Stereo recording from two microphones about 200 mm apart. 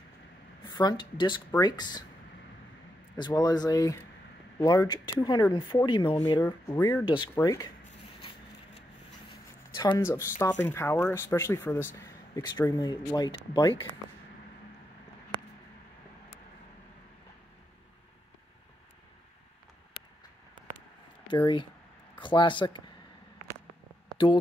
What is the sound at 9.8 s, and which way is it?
Speech, 15° left (ahead or behind).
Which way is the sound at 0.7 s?
20° left (ahead or behind).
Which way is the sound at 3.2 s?
20° left (ahead or behind).